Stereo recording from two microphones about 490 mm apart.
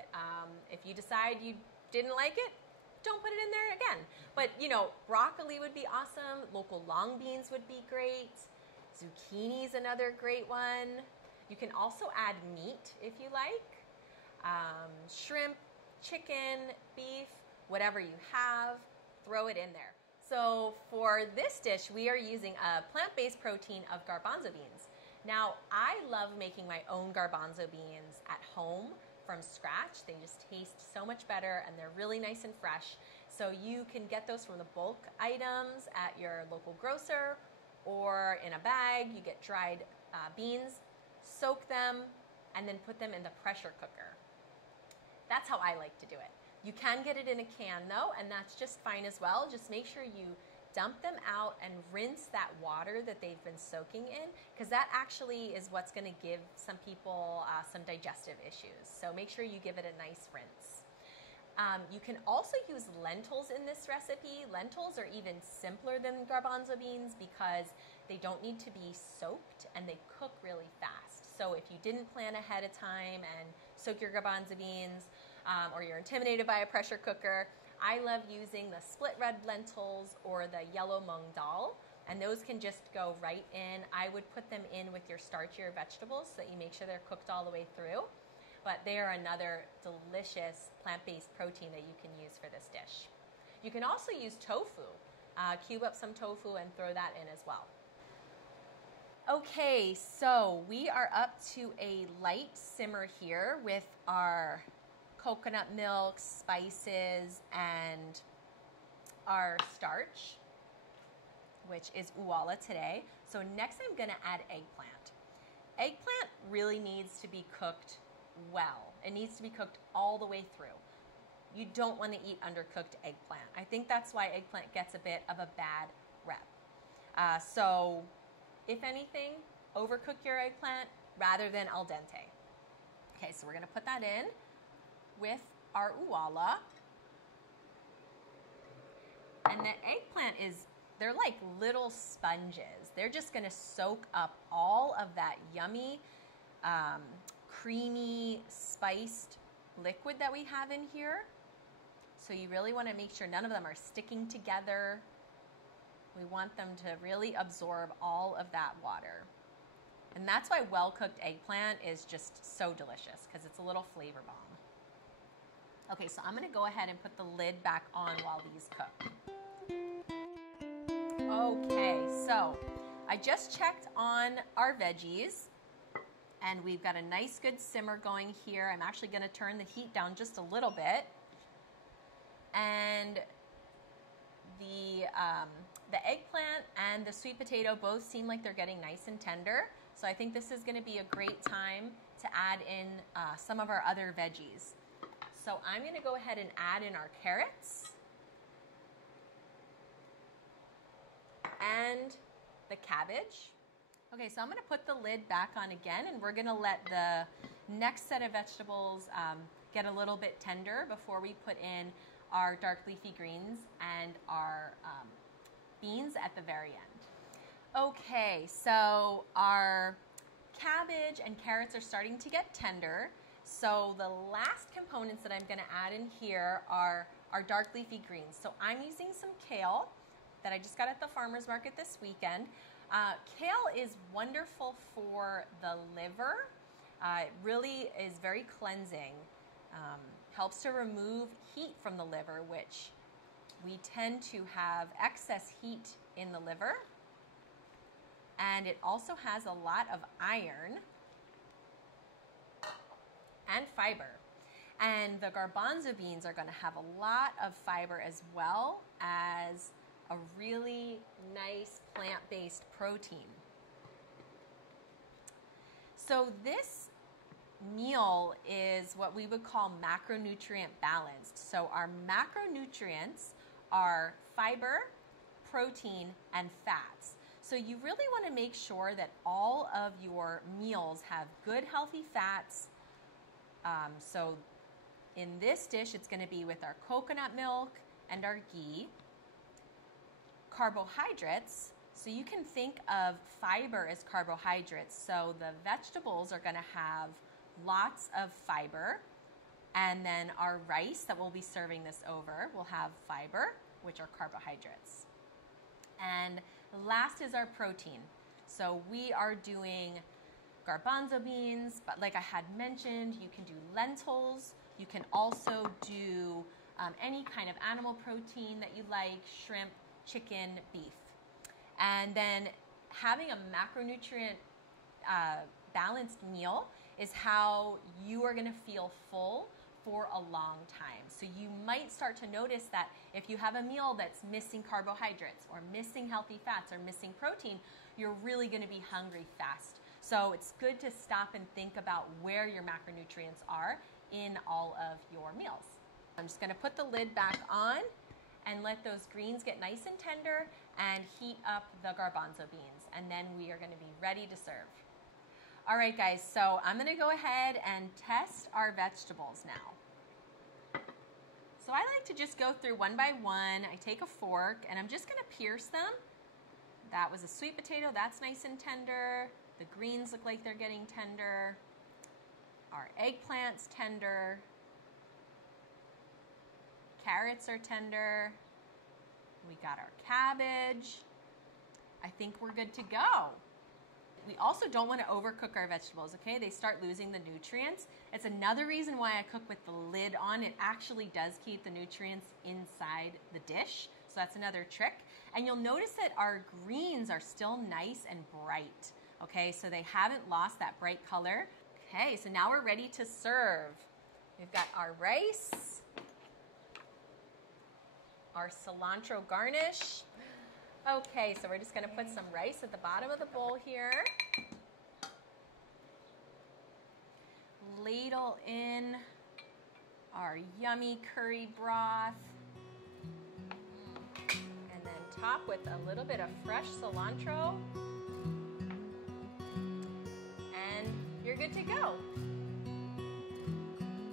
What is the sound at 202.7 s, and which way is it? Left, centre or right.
A woman's voice, right.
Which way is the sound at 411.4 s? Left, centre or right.
Right.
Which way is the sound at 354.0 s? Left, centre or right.
Right.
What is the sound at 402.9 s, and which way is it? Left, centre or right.
A woman's voice, right.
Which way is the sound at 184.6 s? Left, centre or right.
Right.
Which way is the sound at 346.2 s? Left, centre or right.
Right.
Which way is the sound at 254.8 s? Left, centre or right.
Right.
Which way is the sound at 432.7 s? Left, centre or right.
Centre.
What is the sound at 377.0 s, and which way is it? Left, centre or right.
A woman's voice, right.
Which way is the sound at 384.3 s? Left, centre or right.
Right.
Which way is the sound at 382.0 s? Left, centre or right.
Right.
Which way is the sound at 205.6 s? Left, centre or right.
Right.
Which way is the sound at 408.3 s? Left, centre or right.
Right.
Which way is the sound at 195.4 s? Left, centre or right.
Right.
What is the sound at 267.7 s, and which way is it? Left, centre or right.
A woman's voice, right.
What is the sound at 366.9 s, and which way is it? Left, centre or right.
A woman's voice, right.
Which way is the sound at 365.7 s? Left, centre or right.
Right.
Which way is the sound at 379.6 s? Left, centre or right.
Right.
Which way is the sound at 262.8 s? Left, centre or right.
Right.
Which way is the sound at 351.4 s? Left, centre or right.
Right.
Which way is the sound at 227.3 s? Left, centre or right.
Right.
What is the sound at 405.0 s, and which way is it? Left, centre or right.
Speech, right.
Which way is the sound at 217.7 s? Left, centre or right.
Right.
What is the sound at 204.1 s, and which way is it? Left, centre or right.
A woman's voice, right.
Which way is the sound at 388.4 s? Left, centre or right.
Right.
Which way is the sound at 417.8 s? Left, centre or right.
Right.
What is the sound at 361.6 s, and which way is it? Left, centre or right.
A woman's voice, right.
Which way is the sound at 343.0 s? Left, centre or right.
Right.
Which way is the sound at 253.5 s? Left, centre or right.
Right.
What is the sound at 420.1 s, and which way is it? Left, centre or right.
A woman's voice, right.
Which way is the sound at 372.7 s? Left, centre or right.
Right.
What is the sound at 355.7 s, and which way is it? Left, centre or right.
A woman's voice, right.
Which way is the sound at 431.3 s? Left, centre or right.
Right.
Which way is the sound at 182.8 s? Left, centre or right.
Right.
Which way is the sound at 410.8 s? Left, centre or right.
Right.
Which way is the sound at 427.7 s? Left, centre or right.
Centre.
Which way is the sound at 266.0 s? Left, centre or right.
Right.